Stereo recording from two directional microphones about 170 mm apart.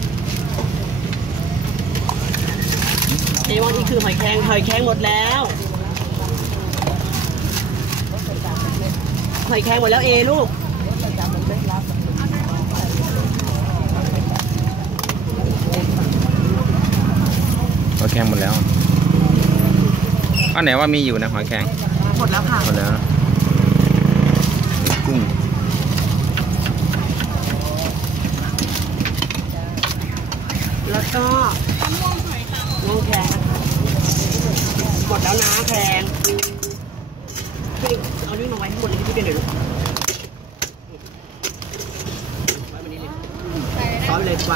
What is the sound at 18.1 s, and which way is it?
Speech, 10° right (ahead or behind).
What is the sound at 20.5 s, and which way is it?
Speech, 5° right (ahead or behind).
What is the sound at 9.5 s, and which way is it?
Speech, 50° right (ahead or behind).